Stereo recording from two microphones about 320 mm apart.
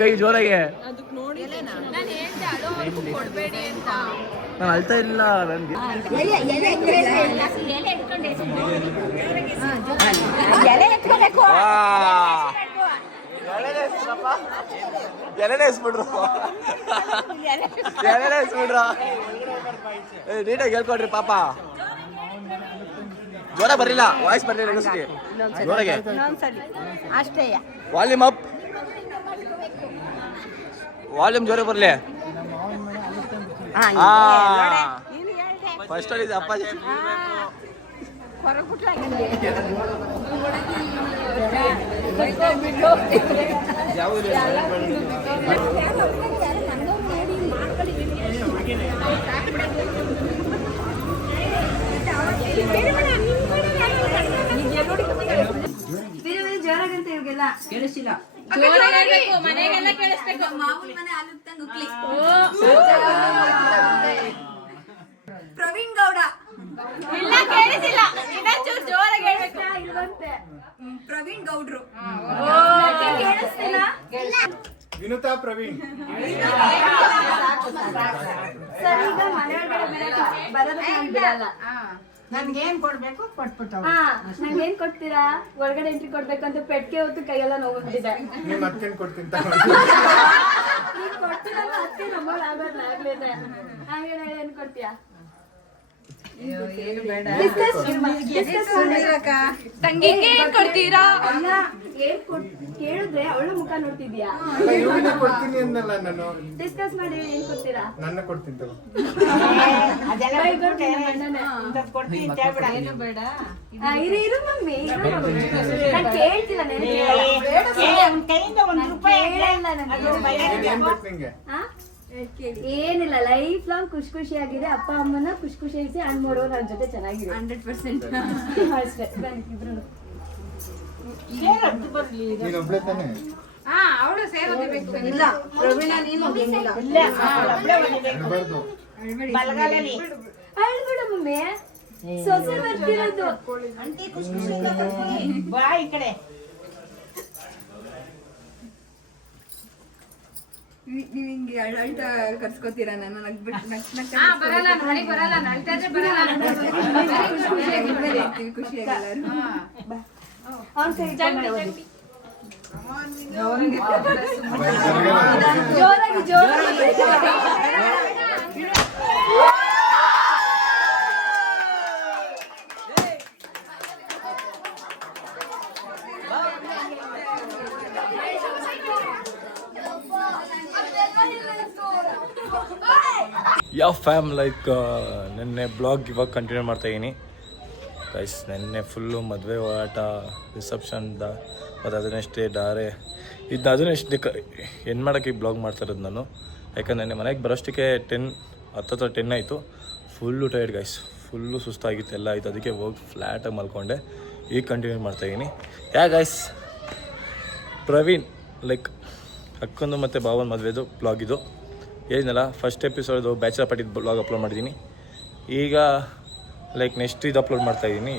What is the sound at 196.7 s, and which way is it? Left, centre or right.
Speech, centre.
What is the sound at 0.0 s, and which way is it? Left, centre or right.
Speech, centre.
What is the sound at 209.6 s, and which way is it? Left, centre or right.
Speech, centre.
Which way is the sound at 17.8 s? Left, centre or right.
Centre.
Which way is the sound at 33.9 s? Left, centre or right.
Centre.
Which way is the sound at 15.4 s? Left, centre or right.
Centre.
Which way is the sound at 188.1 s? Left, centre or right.
Centre.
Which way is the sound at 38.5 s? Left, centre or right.
Left.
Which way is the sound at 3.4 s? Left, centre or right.
Centre.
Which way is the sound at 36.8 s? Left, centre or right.
Left.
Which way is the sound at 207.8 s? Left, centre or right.
Centre.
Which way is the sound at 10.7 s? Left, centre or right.
Left.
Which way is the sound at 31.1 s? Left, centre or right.
Centre.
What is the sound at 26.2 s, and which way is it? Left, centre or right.
Speech, left.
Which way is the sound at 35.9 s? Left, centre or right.
Centre.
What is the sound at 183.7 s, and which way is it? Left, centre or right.
Speech, centre.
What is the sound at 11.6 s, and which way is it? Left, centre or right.
Speech, centre.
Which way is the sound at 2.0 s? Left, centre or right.
Centre.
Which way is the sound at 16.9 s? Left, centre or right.
Centre.